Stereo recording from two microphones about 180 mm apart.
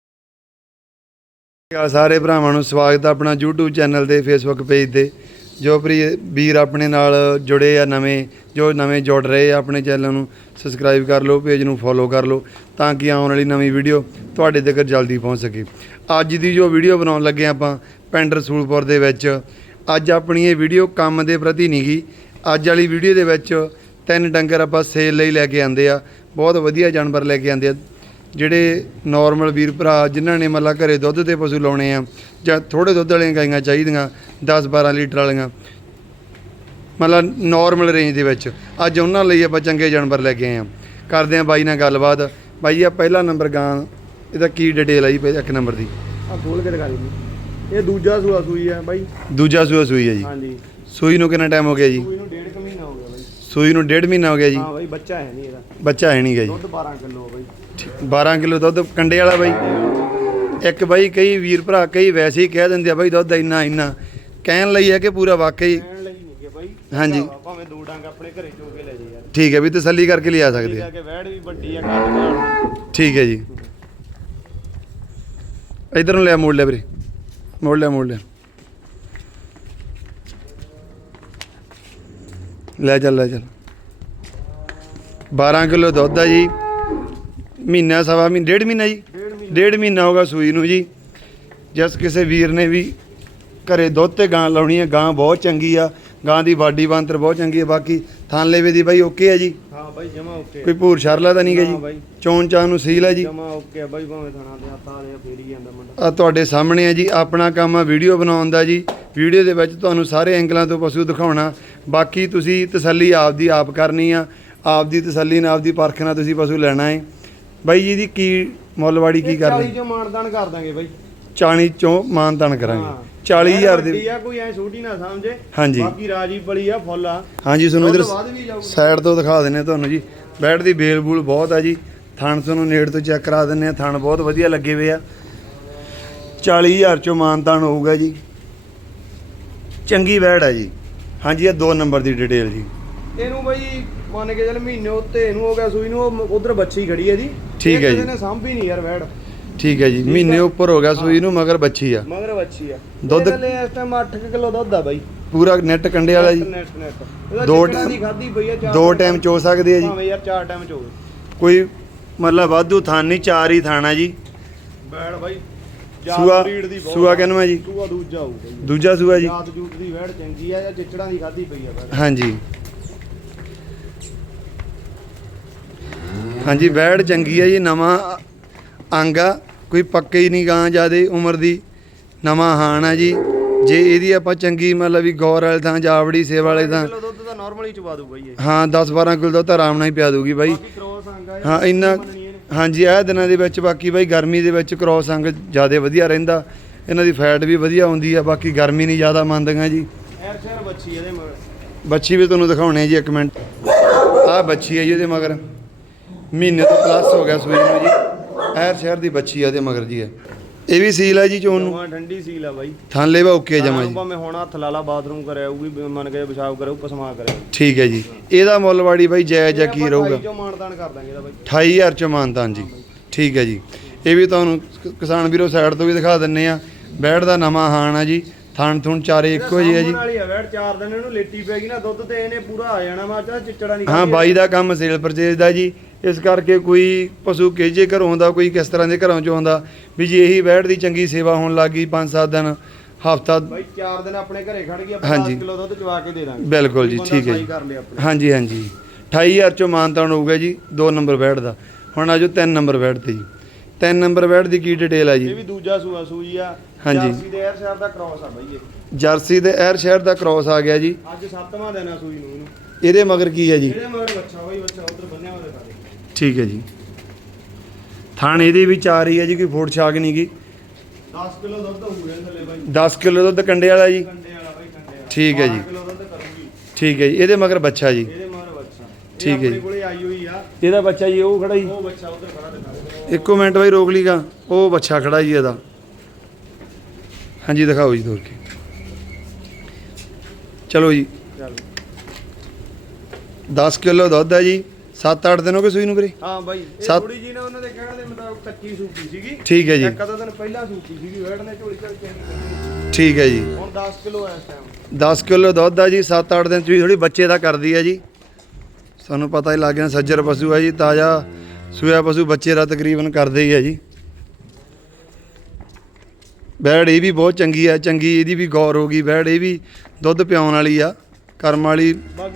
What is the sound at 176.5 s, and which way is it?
A man's voice, 5° left (ahead or behind).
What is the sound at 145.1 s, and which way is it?
A man's voice, 10° left (ahead or behind).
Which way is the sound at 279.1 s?
5° left (ahead or behind).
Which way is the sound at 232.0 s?
15° left (ahead or behind).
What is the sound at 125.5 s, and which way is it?
A man's voice, 10° left (ahead or behind).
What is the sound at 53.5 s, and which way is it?
A man's voice, 5° left (ahead or behind).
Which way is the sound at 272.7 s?
10° left (ahead or behind).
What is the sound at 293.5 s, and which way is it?
Speech, 5° left (ahead or behind).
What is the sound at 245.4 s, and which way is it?
Speech, 20° left (ahead or behind).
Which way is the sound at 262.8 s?
20° left (ahead or behind).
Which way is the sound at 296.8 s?
Centre (ahead or behind).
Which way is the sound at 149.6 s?
5° left (ahead or behind).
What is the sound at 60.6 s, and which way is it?
A man's voice, 5° left (ahead or behind).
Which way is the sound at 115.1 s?
15° left (ahead or behind).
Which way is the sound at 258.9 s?
10° left (ahead or behind).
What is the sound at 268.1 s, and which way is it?
A man's voice, 5° left (ahead or behind).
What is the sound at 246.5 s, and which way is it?
A man's voice, 5° left (ahead or behind).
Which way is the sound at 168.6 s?
10° left (ahead or behind).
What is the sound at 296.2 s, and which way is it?
Speech, 10° right (ahead or behind).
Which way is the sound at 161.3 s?
15° left (ahead or behind).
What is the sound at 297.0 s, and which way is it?
Speech, 15° right (ahead or behind).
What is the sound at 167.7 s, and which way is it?
Speech, 25° left (ahead or behind).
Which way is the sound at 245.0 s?
5° left (ahead or behind).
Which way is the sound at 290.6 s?
5° left (ahead or behind).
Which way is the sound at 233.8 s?
5° left (ahead or behind).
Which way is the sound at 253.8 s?
5° left (ahead or behind).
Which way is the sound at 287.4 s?
5° left (ahead or behind).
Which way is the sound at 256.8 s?
10° left (ahead or behind).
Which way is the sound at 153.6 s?
Centre (ahead or behind).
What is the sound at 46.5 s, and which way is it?
A man's voice, 15° left (ahead or behind).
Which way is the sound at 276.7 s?
10° left (ahead or behind).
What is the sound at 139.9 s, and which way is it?
A man's voice, 15° left (ahead or behind).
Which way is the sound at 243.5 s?
20° left (ahead or behind).